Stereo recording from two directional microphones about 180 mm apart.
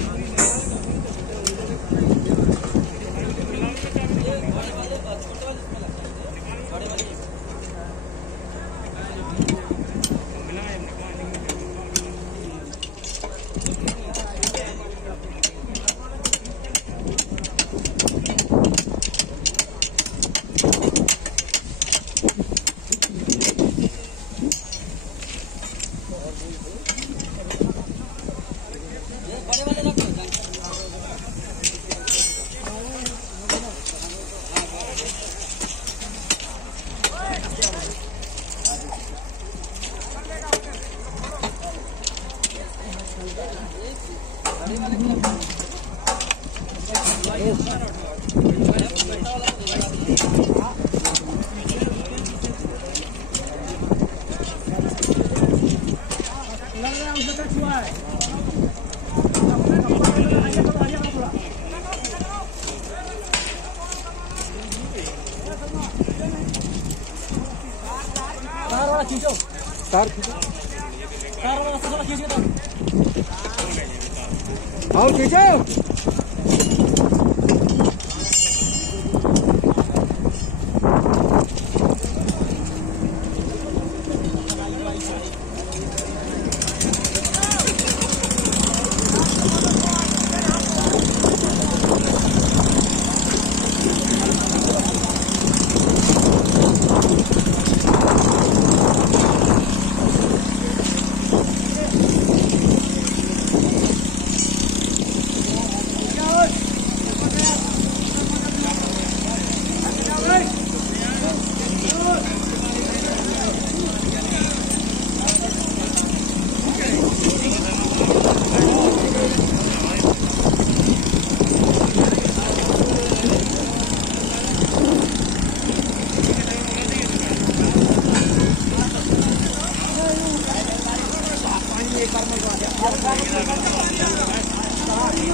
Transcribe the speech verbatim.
तार तार वाला थोड़ा खींच के आओ खींचो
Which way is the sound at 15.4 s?
45° right (ahead or behind).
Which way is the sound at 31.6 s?
45° right (ahead or behind).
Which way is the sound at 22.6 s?
50° right (ahead or behind).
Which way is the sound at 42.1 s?
40° right (ahead or behind).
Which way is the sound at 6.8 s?
40° right (ahead or behind).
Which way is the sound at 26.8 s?
50° right (ahead or behind).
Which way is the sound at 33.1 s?
35° right (ahead or behind).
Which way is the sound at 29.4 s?
50° right (ahead or behind).